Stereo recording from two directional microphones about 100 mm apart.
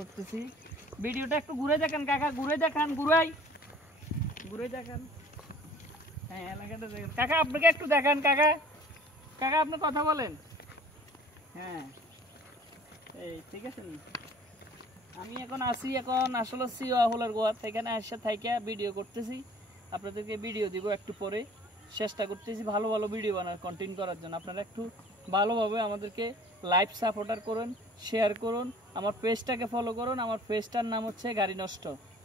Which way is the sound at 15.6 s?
35° right (ahead or behind).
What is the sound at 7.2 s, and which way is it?
Speech, 20° right (ahead or behind).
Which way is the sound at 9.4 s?
40° right (ahead or behind).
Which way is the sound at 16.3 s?
30° right (ahead or behind).